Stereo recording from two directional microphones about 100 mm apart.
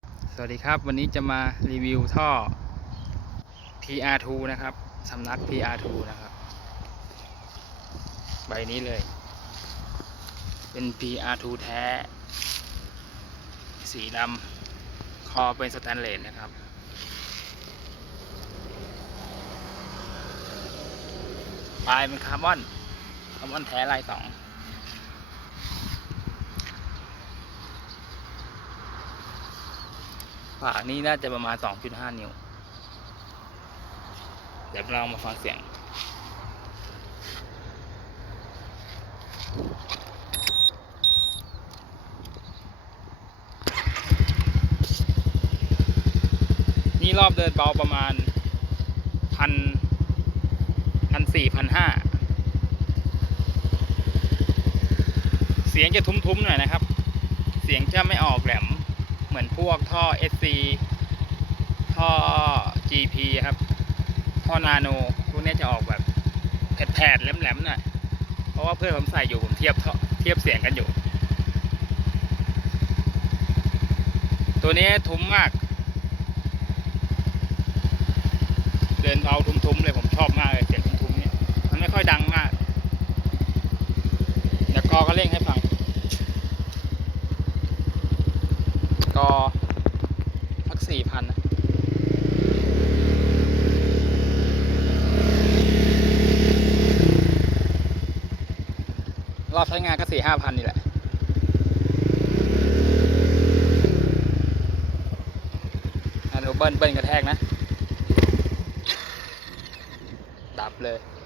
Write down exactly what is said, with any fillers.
สวัสดีครับวันนี้จะมารีวิวท่อ พี อาร์ ทู นะครับสำนัก พี อาร์ ทู นะครับใบนี้เลยเป็น พี อาร์ ทู แท้สีดำคอเป็นสแตนเลสนะครับปลายเป็นคาร์บอนคาร์บอนแท้ลายสองฝานี้น่าจะประมาณ สองจุดห้า นิ้วเดี๋ยวเรามาฟังเสียงนี่รอบเดินเบาประมาณพันพันสี่พันห้าเสียงจะทุ้มๆหน่อยนะครับเสียงจะไม่ออกแหลมเหมือนพวกท่อ เอส ซี ท่อ จี พี ครับท่อนาโนพวกนี้จะออกแบบแผดๆแหลมๆหน่อยเพราะว่าเพื่อนผมใส่อยู่ผมเทียบเทียบเสียงกันอยู่ตัวนี้ทุ้มมากเดินเอาทุ้มๆเลยผมชอบมากเลยเสียงทุ้มๆเนี่ยมันไม่ค่อยดังมากเดี๋ยวกอก็เร่งให้ฟังก็สักสี่พันนะรอบใช้งานก็สี่ห้าพันนี่แหละอันนี้เบิ้ลเบิ้ลกระแทกนะดับเลย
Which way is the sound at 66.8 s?
20° left (ahead or behind).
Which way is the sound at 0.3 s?
5° left (ahead or behind).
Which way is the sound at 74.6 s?
20° left (ahead or behind).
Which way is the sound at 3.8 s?
Centre (ahead or behind).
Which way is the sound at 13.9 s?
20° left (ahead or behind).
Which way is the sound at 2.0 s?
15° left (ahead or behind).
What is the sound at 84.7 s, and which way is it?
Speech, 45° left (ahead or behind).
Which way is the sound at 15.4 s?
20° left (ahead or behind).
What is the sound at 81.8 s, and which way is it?
Vehicle, 30° left (ahead or behind).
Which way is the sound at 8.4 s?
30° left (ahead or behind).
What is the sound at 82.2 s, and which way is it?
Speech, 30° left (ahead or behind).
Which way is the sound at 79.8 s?
30° left (ahead or behind).